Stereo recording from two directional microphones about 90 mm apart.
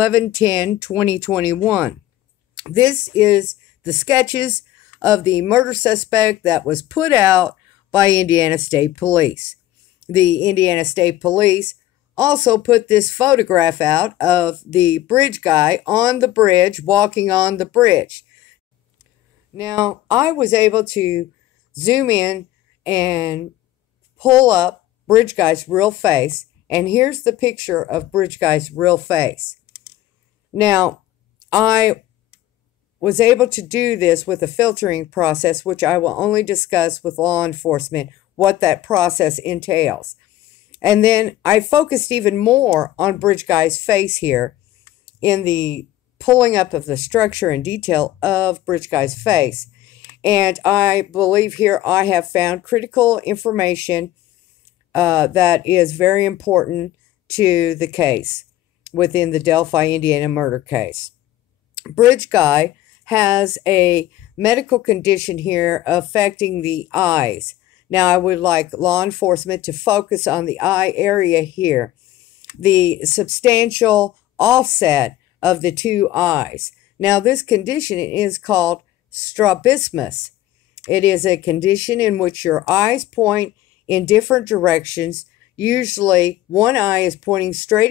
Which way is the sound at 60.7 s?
30° right (ahead or behind).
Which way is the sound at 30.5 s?
45° right (ahead or behind).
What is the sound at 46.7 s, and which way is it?
Speech, 35° right (ahead or behind).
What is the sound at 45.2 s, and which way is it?
Speech, 50° right (ahead or behind).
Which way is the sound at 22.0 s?
45° right (ahead or behind).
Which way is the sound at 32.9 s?
30° right (ahead or behind).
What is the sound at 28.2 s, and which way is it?
Speech, 35° right (ahead or behind).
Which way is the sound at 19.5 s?
45° right (ahead or behind).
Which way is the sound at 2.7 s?
45° right (ahead or behind).